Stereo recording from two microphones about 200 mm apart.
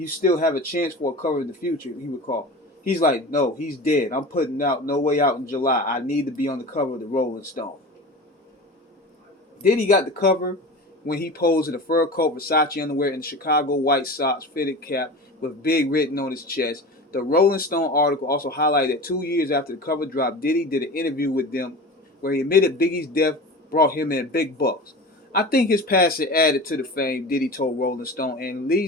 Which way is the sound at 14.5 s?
50° left (ahead or behind).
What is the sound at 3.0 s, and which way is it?
Speech, 45° left (ahead or behind).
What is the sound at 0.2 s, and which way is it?
Speech, 45° left (ahead or behind).